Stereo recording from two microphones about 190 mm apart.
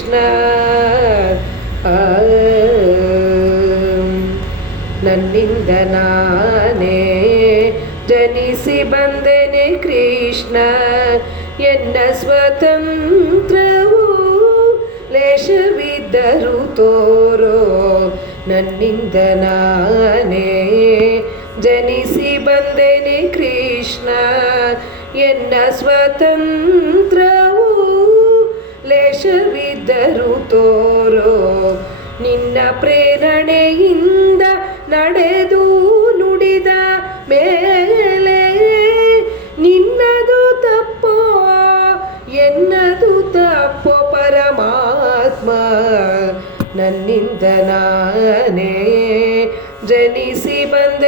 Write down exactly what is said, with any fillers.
ನನ್ನಿಂದ ನಾನೇ ಜನಿಸಿ ಬಂದೆನೆ ಕೃಷ್ಣ, ಎನ್ನ ಸ್ವತಂತ್ರವು ಲೇಷವಿದ್ದರು ತೋರೋ. ನನ್ನಿಂದ ನಾನೇ ಜನಿಸಿ ಬಂದೆನೆ ಕೃಷ್ಣ, ಎನ್ನ ಸ್ವತಂತ್ರವು ಲೇಷವಿದ್ದರು ತೋರೋ. ನಿನ್ನ ಪ್ರೇರಣೆಯಿಂದ ನಡೆದು ನುಡಿದ ಮೇಲೆ ನಿನ್ನದು ತಪ್ಪೋ ಎನ್ನದು ತಪ್ಪೋ ಪರಮಾತ್ಮ. ನನ್ನಿಂದ ನಾನೇ ಜನಿಸಿ ಬಂದೆ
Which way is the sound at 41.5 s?
55° right (ahead or behind).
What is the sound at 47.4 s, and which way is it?
Music, 60° right (ahead or behind).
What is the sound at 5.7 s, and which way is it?
Music, 55° right (ahead or behind).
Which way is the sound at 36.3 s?
55° right (ahead or behind).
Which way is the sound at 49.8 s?
60° right (ahead or behind).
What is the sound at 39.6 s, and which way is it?
Female singing, 55° right (ahead or behind).